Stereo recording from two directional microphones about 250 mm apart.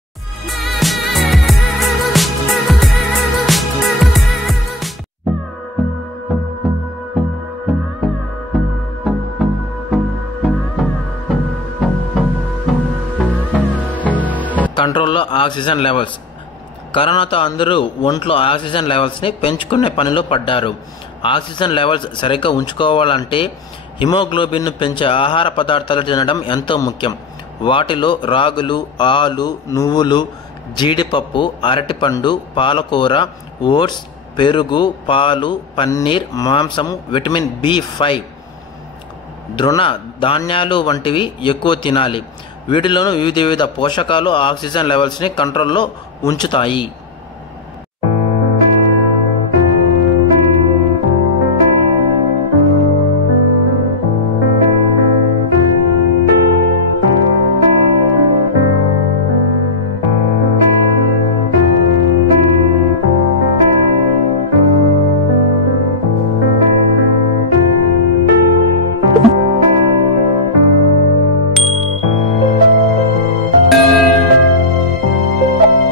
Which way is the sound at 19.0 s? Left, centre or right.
Left.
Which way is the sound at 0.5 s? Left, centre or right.
Centre.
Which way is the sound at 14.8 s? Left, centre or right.
Centre.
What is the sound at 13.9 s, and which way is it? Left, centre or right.
Music, centre.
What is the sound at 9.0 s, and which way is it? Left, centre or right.
Music, centre.